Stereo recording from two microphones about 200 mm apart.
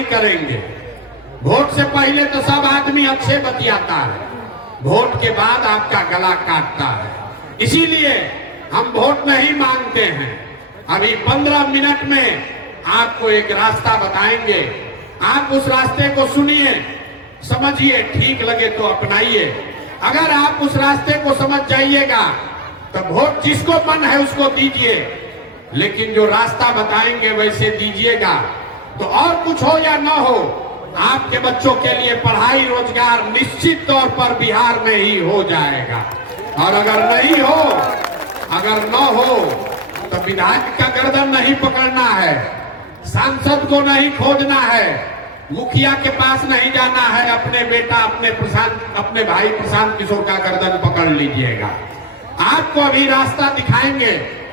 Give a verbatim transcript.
करेंगे। वोट से पहले तो सब आदमी अच्छे बतियाता है, वोट के बाद आपका गला काटता है। इसीलिए हम वोट नहीं मांगते हैं। अभी पंद्रह मिनट में आपको एक रास्ता बताएंगे, आप उस रास्ते को सुनिए, समझिए, ठीक लगे तो अपनाइए। अगर आप उस रास्ते को समझ जाइएगा तो वोट जिसको मन है उसको दीजिए, लेकिन जो रास्ता बताएंगे वैसे दीजिएगा। तो और कुछ हो या ना हो, आपके बच्चों के लिए पढ़ाई रोजगार निश्चित तौर पर बिहार में ही हो जाएगा। और अगर नहीं हो, अगर न हो तो विधायक का गर्दन नहीं पकड़ना है, सांसद को नहीं खोजना है, मुखिया के पास नहीं जाना है, अपने बेटा अपने प्रशांत अपने भाई प्रशांत किशोर का गर्दन पकड़ लीजिएगा। आपको अभी रास्ता दिखाएंगे।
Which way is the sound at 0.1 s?
20° left (ahead or behind).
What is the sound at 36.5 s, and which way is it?
A man's voice, 20° left (ahead or behind).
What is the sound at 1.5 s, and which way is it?
A man's voice, 20° left (ahead or behind).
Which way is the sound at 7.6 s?
20° left (ahead or behind).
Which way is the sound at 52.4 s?
20° left (ahead or behind).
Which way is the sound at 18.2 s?
20° left (ahead or behind).